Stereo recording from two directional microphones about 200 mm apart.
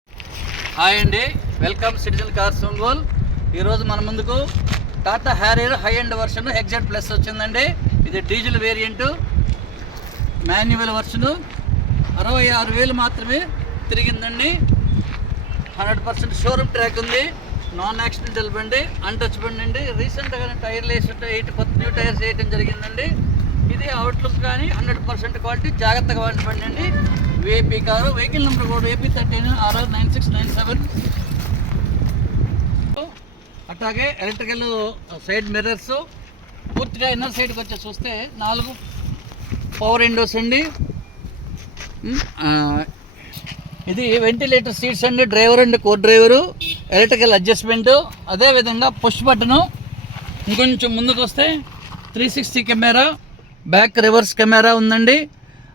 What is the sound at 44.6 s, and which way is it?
Speech, 25° right (ahead or behind).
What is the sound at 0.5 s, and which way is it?
Speech, centre (ahead or behind).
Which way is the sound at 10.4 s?
15° right (ahead or behind).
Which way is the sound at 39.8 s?
40° right (ahead or behind).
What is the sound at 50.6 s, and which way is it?
Speech, 65° right (ahead or behind).